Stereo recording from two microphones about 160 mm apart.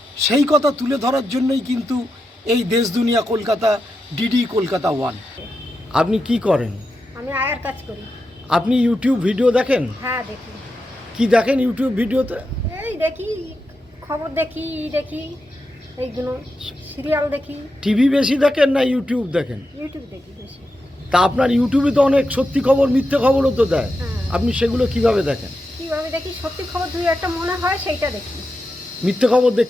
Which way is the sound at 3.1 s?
20° right (ahead or behind).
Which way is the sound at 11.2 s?
5° right (ahead or behind).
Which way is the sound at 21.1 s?
5° right (ahead or behind).